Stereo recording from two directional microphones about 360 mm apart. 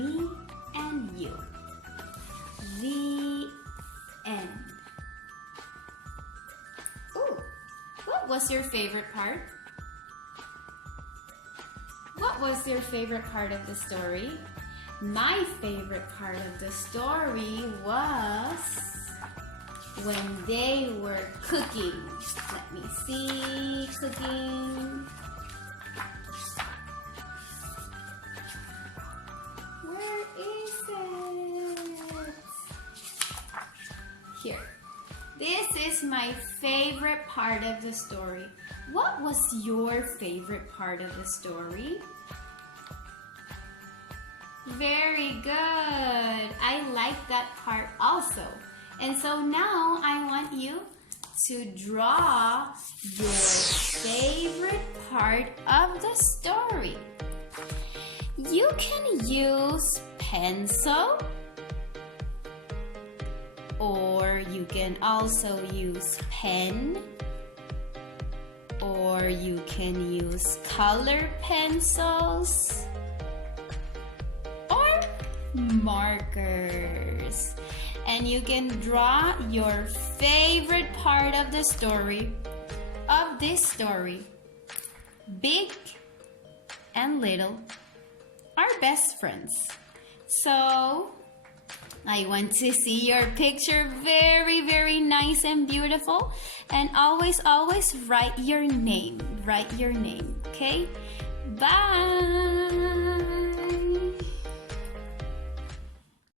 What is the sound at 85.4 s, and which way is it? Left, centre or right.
Speech, centre.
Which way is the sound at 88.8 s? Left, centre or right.
Centre.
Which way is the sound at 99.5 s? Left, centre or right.
Centre.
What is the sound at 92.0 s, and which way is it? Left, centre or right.
Speech, centre.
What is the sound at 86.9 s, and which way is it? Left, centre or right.
Speech, centre.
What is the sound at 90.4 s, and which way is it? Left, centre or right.
Speech, centre.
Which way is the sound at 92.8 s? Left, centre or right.
Centre.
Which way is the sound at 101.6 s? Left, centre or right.
Centre.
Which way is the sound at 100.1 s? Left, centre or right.
Centre.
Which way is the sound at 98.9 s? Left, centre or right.
Centre.